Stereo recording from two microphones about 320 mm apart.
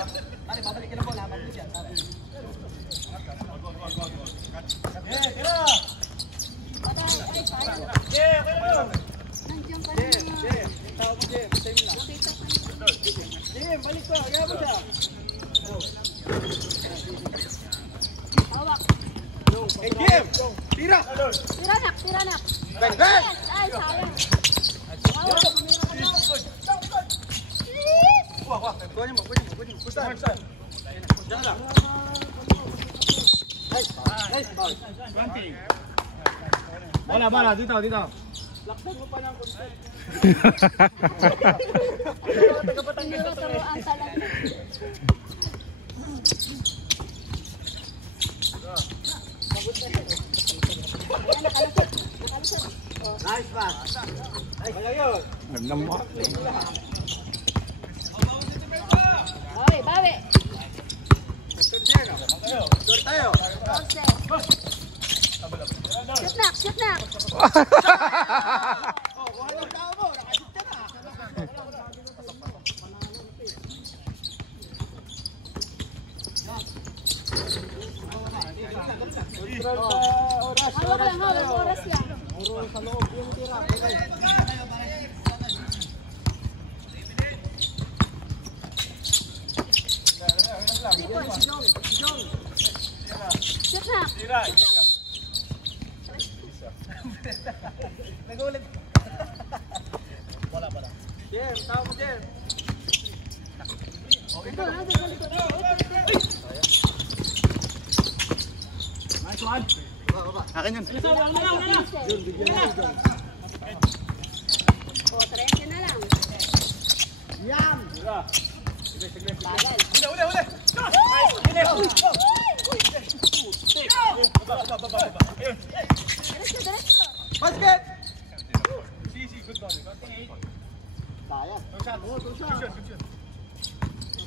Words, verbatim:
Pare, babalik ka na po. Laman mo dyan. Pare. Eh, tira! Eh, okay na yun. Nandiyan pa rin. Eh, yung tao mo, Jem. Time lang. Jem, balik ko. Kaya mo siya. Hawak. Eh, Jem! Tira! Tira nak, tira nak. Ben, ben! Ay, sayang. Hawak, kumira ka na. Wah, wah, kunin mo, kunin mo, kunin mo. Pusta, pusta. Diyan lang. Nice, nice ball. Twenty. Bola, bola, dito, dito. Laksan mo pa ng content. Tagapatanggal na to eh. Nice pass. Kaya yun. Nagnamak. Bawi, bawi. Shoot tayo. Shoot nak, shoot nak. Oh, kuha ng tao mo. Nakashoot ka na. Hawak lang, hawak. Oras lang. Puro sa loob yung tira. Shoot nak. Tira. Nagulit. Wala pala. Jem, tao mo Jem. Okay ka. Nice one. Akin yun. Yun, bigyan mo dyan. O, trente na lang. Yan. Sige, sige, sige. Uli, uli, uli. Nice. Uli. Baba, baba, baba. Diretso, diretso. Basket! Easy, good ball. Sayang. Two shot, two shot.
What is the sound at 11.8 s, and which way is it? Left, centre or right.
Basketball bounce, centre.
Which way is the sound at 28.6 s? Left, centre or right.
Centre.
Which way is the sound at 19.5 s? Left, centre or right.
Centre.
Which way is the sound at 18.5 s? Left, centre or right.
Left.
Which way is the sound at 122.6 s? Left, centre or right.
Centre.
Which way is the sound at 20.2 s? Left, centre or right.
Right.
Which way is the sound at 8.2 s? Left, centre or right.
Left.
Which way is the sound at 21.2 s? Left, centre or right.
Centre.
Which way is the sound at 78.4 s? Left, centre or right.
Centre.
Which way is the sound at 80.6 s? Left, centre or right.
Centre.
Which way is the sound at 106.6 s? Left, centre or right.
Centre.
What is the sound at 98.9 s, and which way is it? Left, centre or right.
Basketball bounce, centre.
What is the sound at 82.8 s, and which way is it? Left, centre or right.
Basketball bounce, centre.